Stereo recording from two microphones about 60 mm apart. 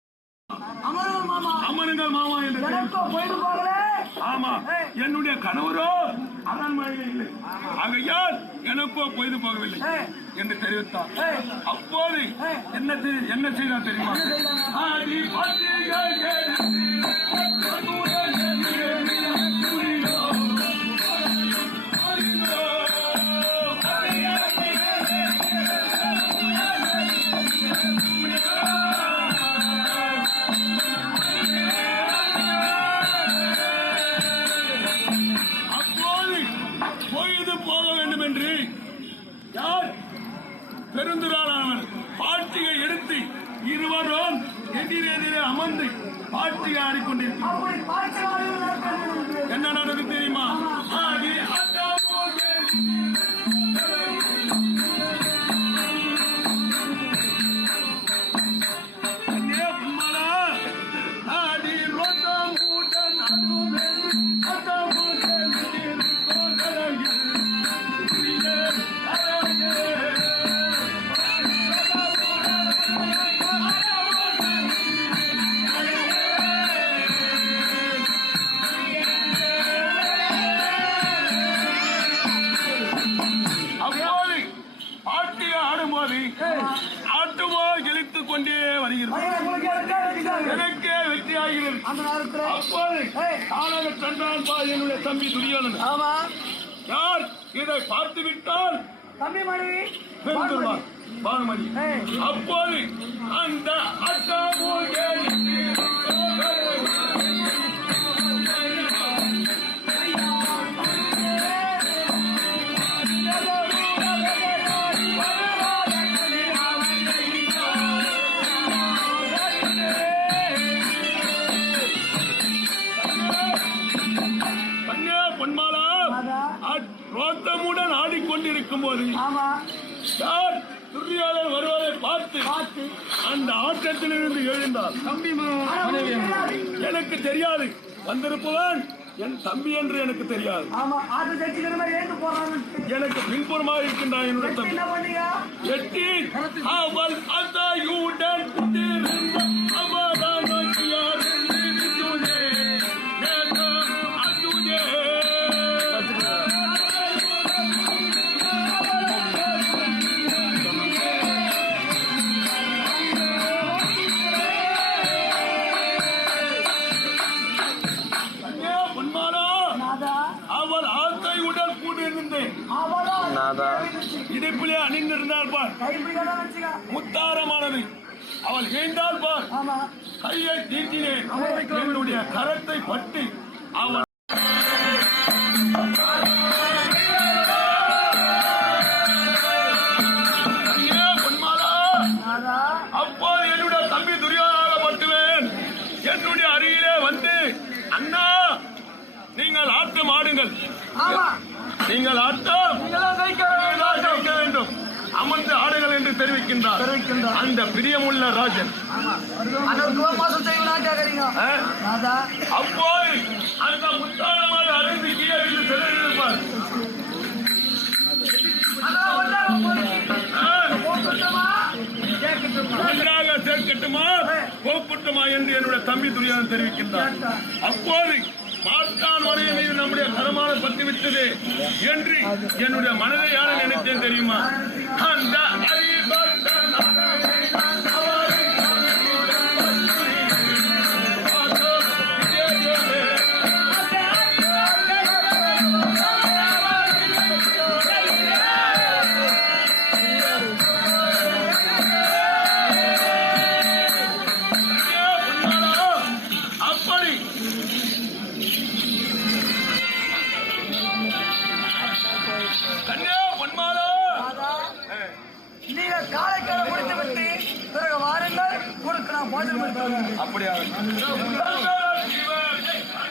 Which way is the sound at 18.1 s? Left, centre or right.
Centre.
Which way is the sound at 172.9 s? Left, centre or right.
Centre.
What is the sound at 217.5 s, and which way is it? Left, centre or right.
Jingle bell, right.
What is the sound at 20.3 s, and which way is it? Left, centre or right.
Music, right.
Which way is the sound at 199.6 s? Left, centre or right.
Right.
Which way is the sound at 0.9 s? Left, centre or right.
Right.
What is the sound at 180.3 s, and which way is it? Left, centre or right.
Speech, right.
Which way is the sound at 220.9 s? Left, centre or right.
Right.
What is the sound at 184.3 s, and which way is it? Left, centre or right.
Music, right.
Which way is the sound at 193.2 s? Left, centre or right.
Right.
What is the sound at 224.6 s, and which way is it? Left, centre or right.
A man's voice, right.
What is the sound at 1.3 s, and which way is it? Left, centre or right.
A man's voice, right.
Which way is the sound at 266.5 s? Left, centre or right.
Right.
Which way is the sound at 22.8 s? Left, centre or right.
Right.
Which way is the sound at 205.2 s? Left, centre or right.
Right.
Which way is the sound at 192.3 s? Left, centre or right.
Left.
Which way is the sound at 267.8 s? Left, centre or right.
Left.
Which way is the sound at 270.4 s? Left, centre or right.
Right.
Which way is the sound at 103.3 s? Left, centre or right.
Right.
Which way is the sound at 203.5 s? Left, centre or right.
Right.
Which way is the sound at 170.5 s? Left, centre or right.
Right.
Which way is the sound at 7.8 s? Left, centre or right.
Right.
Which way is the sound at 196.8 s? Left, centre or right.
Right.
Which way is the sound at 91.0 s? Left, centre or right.
Right.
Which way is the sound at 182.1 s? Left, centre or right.
Right.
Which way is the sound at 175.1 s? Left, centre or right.
Right.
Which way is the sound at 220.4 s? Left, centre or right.
Right.